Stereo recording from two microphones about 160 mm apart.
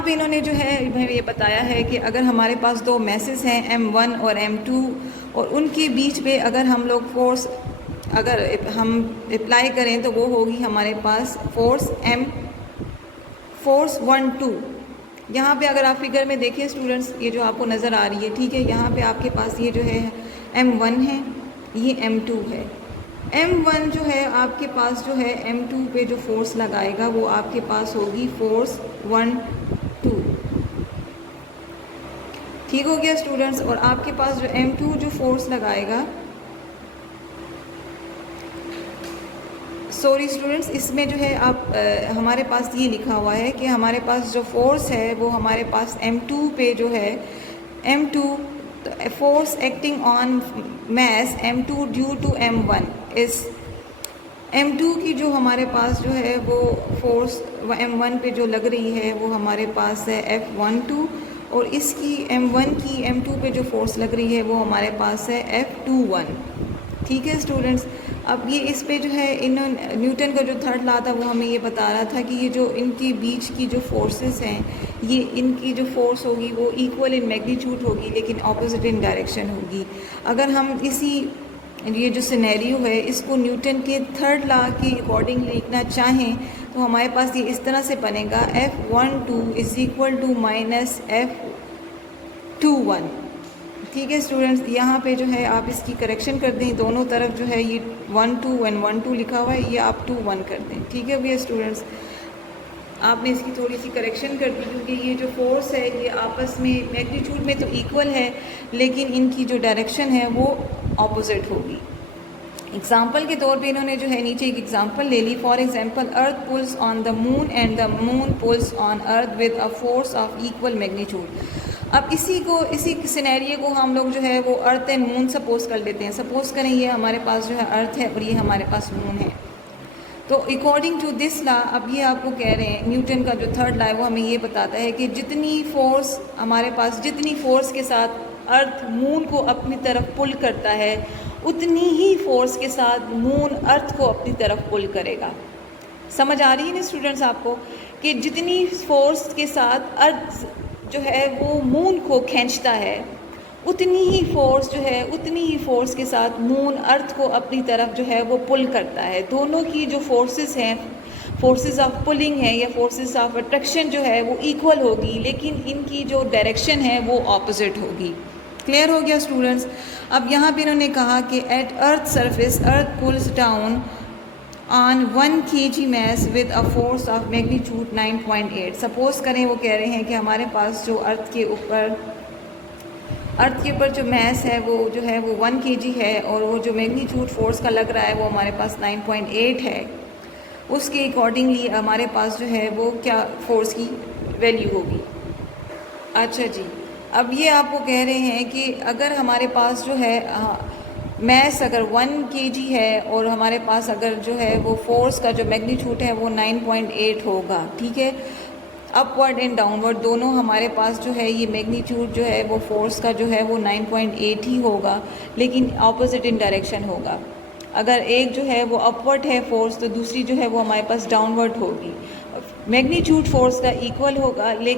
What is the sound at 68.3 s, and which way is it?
A woman's voice, 65° left (ahead or behind).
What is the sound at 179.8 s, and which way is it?
A man's voice, 65° left (ahead or behind).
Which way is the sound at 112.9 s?
55° left (ahead or behind).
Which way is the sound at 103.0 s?
70° left (ahead or behind).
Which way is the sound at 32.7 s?
65° left (ahead or behind).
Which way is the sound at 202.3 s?
55° left (ahead or behind).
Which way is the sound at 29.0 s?
65° left (ahead or behind).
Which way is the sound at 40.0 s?
60° left (ahead or behind).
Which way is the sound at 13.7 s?
55° left (ahead or behind).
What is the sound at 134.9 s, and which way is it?
A woman's voice, 60° left (ahead or behind).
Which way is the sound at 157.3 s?
50° left (ahead or behind).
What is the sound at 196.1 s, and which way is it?
A man's voice, 55° left (ahead or behind).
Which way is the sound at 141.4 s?
45° left (ahead or behind).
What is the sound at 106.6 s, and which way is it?
A woman's voice, 60° left (ahead or behind).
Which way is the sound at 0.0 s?
50° left (ahead or behind).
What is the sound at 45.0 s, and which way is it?
Speech, 60° left (ahead or behind).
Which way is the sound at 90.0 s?
60° left (ahead or behind).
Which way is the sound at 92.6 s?
60° left (ahead or behind).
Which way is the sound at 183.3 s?
60° left (ahead or behind).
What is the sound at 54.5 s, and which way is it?
Speech, 60° left (ahead or behind).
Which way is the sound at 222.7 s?
50° left (ahead or behind).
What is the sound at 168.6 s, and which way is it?
A woman's voice, 60° left (ahead or behind).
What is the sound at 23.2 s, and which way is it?
A woman's voice, 65° left (ahead or behind).